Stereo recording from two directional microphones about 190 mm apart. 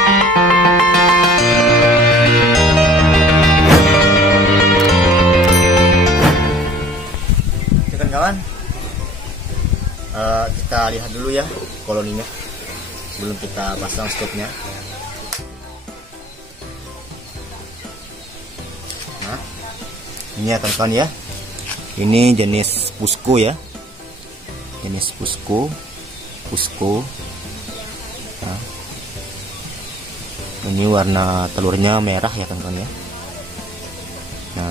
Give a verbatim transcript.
Kawan, uh, kita lihat dulu ya koloninya sebelum kita pasang stopnya. Nah, ini ya teman-teman ya, ini jenis Pusco ya, jenis Pusco, Pusco. Nah, ini warna telurnya merah ya teman-teman ya. Nah,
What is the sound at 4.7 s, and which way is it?
Music, centre (ahead or behind).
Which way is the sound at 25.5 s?
25° right (ahead or behind).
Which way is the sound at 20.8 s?
20° right (ahead or behind).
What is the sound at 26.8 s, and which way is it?
Speech, 30° right (ahead or behind).